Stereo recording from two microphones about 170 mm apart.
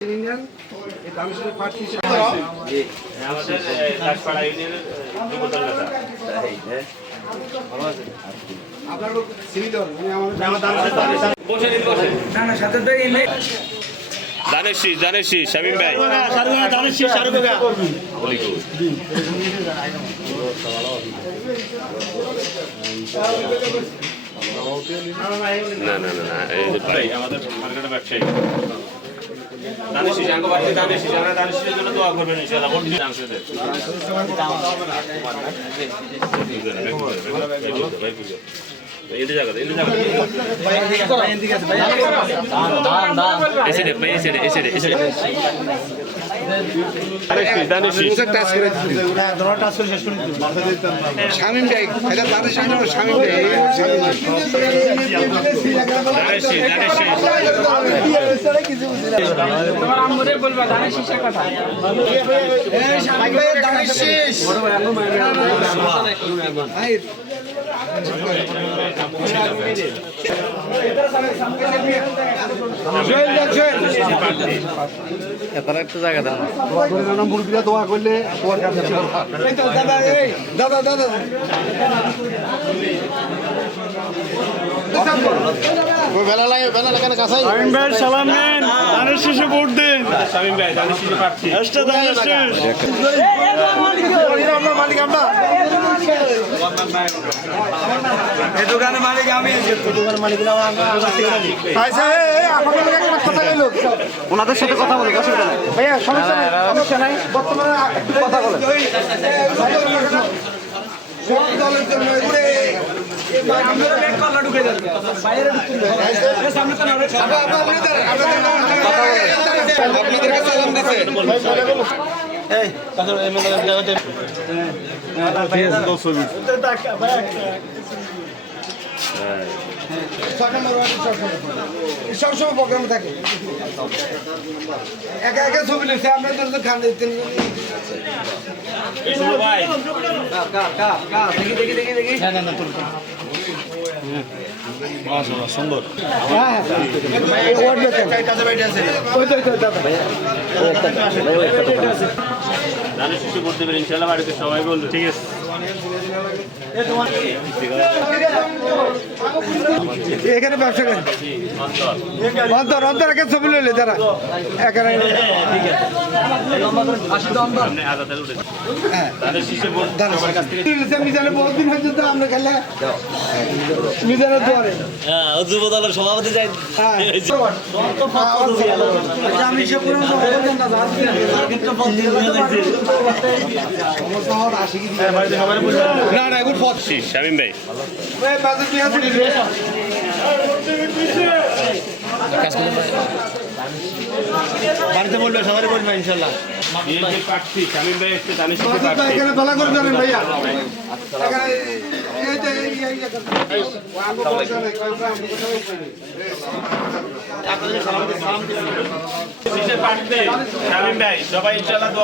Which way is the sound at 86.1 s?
50° right (ahead or behind).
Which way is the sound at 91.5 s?
60° right (ahead or behind).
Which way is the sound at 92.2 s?
40° right (ahead or behind).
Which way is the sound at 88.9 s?
45° right (ahead or behind).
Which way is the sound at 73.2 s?
40° left (ahead or behind).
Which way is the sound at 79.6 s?
40° left (ahead or behind).